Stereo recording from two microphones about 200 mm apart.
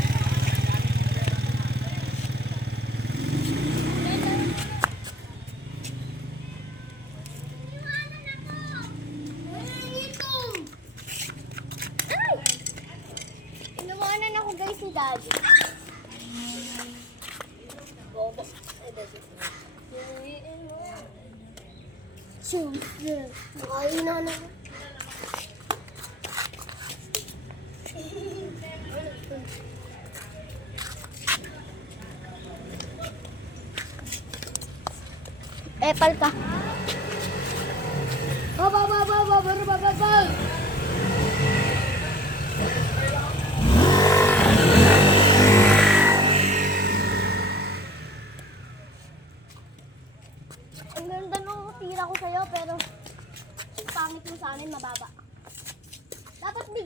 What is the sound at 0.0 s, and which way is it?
Vehicle, 45° right (ahead or behind).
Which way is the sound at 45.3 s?
15° left (ahead or behind).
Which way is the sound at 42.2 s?
45° left (ahead or behind).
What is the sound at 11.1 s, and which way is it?
Scissors, 45° right (ahead or behind).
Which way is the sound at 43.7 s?
20° left (ahead or behind).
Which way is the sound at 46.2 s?
30° right (ahead or behind).